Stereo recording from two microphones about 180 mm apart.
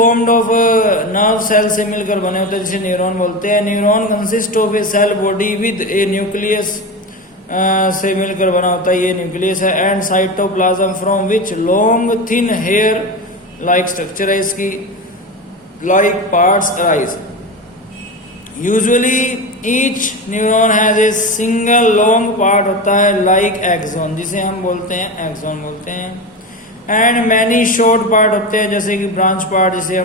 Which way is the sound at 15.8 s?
45° left (ahead or behind).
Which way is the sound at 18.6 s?
45° left (ahead or behind).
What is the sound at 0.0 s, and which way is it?
A man's voice, 50° left (ahead or behind).